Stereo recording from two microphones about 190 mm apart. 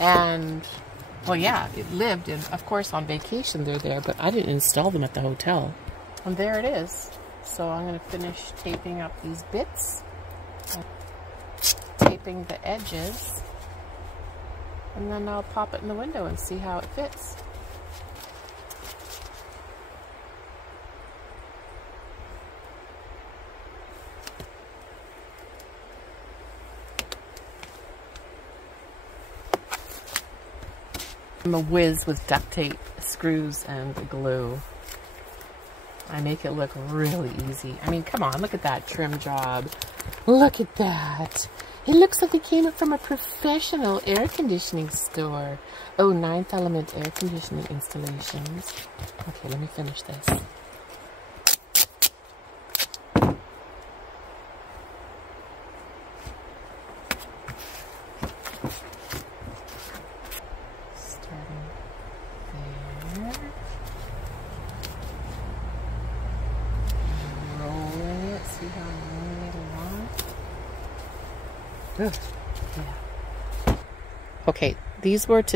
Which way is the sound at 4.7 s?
45° right (ahead or behind).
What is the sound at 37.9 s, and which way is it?
Speech, 5° right (ahead or behind).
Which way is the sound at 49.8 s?
20° right (ahead or behind).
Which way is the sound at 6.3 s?
15° right (ahead or behind).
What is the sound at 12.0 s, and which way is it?
Speech, 10° right (ahead or behind).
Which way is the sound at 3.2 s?
15° right (ahead or behind).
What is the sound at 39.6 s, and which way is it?
Speech, centre (ahead or behind).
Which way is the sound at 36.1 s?
15° right (ahead or behind).